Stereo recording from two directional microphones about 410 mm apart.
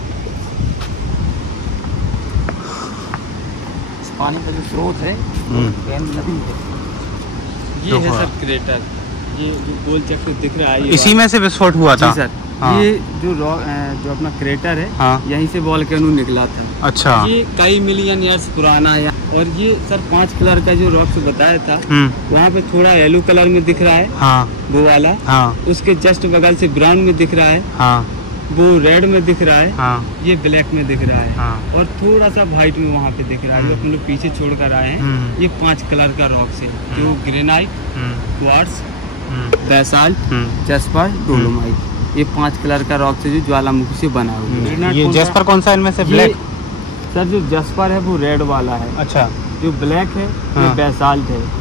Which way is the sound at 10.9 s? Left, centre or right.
Centre.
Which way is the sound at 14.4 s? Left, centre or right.
Centre.